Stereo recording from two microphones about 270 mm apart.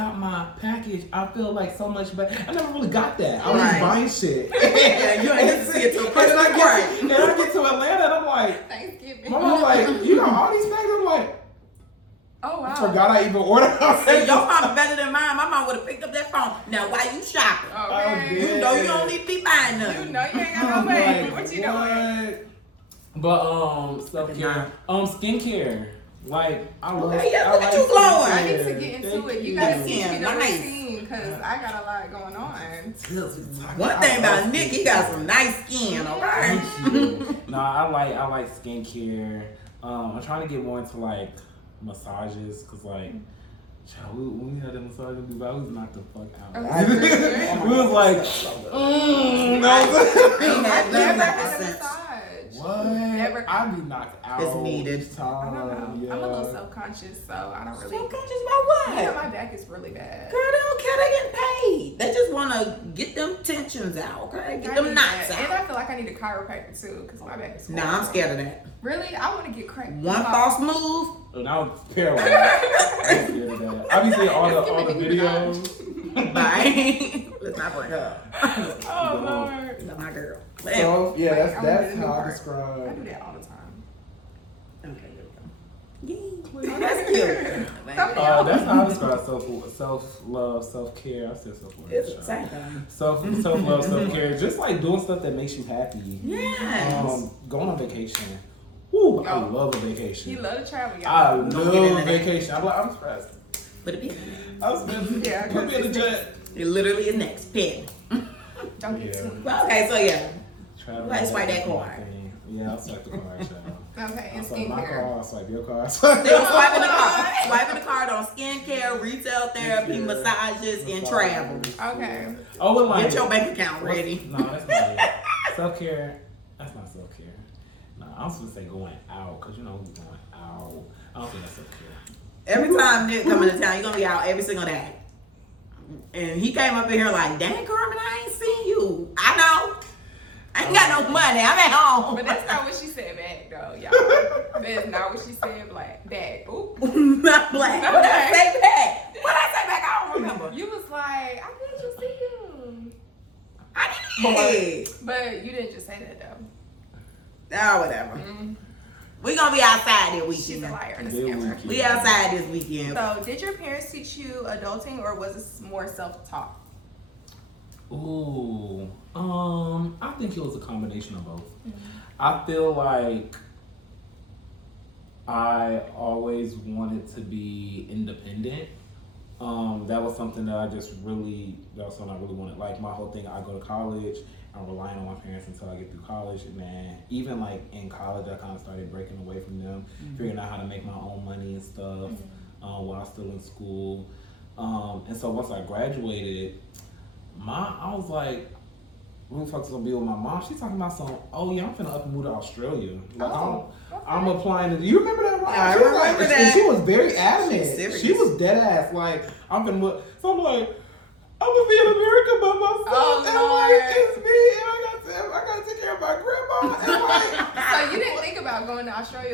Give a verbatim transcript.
my package, I feel like so much better. I never really got that. I was right. buying shit. Yeah, you ain't get to see it till Christmas. And I get, and I get to Atlanta and I'm like, Thanksgiving. Mama's like, you got all these things? I'm like, oh wow. I forgot I even ordered. See, your mama better than mine. My mom would have picked up that phone. Now why you shopping? Okay. You know you don't need to be buying nothing. You know you ain't got no money. Like, what you doing? But um self-care. Um skincare. Like, I love okay, yeah, look at you glowing. I need to get into Thank it. You, you gotta see me the routine because I got a lot going on. One thing about Nick, he got some nice skin, okay? No, I like I like skincare. Um, I'm trying to get more into like massages because like child, we, when we had that massage in Dubai, we was knocked the fuck out. Okay. We was like, mm, no. I've never had a massage. What? Never. I'd be knocked out. It's needed. I don't know. Yeah. I'm a little self-conscious, so I don't really. Self-conscious about what? Yeah, my back is really bad. Girl, they don't care. They getting paid. They just want to get them tensions out, okay? Get I them knots that. out. And I feel like I need a chiropractor too, because my back is horrible. Nah, I'm scared of that. Really? I want to get cracked. One false move. And I was paralyzed. I'm scared of that. I be seeing all the all the videos. Bye. Let's not bring up. Oh Lord. That's my girl. So yeah, that's Wait, that's how I describe. I do that all the time. Okay, there we go. Yay. Oh, that's cute. uh, that's how I describe self self love, self care. I said self love. It's the same thing. Self self love, self care. Just like doing stuff that makes you happy. Yes. Um, going on vacation. Ooh, I oh. love a vacation. You love to travel. Y'all. I love vacation. I'm like, I'm stressed. But it be. I was busy. Yeah, put me in the jet. It literally is next pin. Don't get yeah. too. Well, okay, so yeah. Travel Let's swipe that card. Yeah, I'll swipe the card, child. Okay, and skincare. My car, I'll swipe your car. Swiping the card. Swiping the card on skincare, retail therapy, yeah. massages, and travel. Okay. Oh, what like? Get your bank account ready. No, that's not it. Self care. That's not self care. No, I was gonna say going out, cause you know who's going out. I don't think that's self care. Every time Nick come into town, you're gonna be out every single day. And he came up in here like, dang, Carmen, I ain't seen you. I know. I ain't got no money. I'm at home. But that's not what she said back, though, y'all. That's not what she said black. Back. Oop. Not black. What did I say back? What did I say back? I don't remember. You was like, I didn't just see you. I did. But, but you didn't just say that, though. Oh, whatever. Mm-hmm. We gonna be outside this weekend. She's a liar and a scammer. We outside this weekend. So, did your parents teach you adulting, or was it more self-taught? Ooh, um, I think it was a combination of both. Mm-hmm. I feel like I always wanted to be independent. Um, that was something that I just really, that was something I really wanted. Like my whole thing, I go to college. I'm relying on my parents until I get through college, and then even like in college, I kind of started breaking away from them, mm-hmm. figuring out how to make my own money and stuff mm-hmm. uh, while still in school. Um, and so once I graduated, my I was like, who the fuck's gonna be with my mom? She's talking about some, oh yeah, I'm finna up and move to Australia. Like, oh, okay. I'm, I'm applying to, you remember that, right? I she remember like, that. And she was very adamant. She was dead ass, like, I'm finna move. So I'm like, I'm gonna be in America by myself, oh, and like, it's me, and I got to, I got to take care of my grandma, and like. So you didn't think about going to Australia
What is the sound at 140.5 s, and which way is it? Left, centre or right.
A woman's voice, centre.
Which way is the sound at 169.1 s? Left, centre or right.
Centre.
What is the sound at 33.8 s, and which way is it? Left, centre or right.
A woman's voice, centre.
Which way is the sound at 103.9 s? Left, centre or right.
Centre.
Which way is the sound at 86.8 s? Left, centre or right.
Centre.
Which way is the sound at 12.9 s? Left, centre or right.
Centre.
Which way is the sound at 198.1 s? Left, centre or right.
Centre.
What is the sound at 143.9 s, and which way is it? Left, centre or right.
Speech, centre.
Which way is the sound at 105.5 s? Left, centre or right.
Centre.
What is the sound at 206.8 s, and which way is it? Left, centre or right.
Speech, centre.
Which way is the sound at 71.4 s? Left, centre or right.
Centre.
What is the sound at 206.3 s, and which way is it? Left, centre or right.
Speech, centre.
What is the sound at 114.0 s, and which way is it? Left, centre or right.
A woman's voice, centre.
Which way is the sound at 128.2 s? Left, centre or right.
Centre.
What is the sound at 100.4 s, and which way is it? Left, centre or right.
A woman's voice, centre.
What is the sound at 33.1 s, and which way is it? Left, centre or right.
Speech, centre.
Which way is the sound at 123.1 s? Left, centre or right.
Centre.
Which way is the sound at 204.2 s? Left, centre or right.
Centre.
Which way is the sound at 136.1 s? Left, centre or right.
Centre.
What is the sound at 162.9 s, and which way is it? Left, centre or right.
A woman's voice, centre.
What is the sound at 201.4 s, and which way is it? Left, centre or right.
Speech, centre.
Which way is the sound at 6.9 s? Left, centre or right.
Centre.